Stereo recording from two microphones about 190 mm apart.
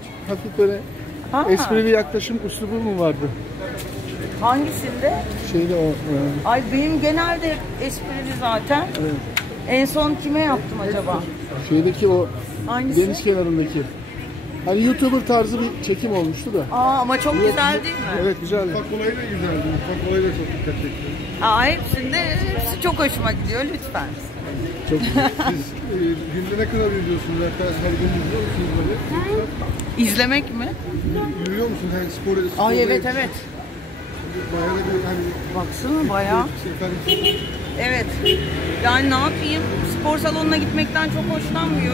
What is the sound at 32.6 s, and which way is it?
Speech, 25° left (ahead or behind).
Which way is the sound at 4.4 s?
10° right (ahead or behind).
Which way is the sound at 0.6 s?
10° left (ahead or behind).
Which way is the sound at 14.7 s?
25° left (ahead or behind).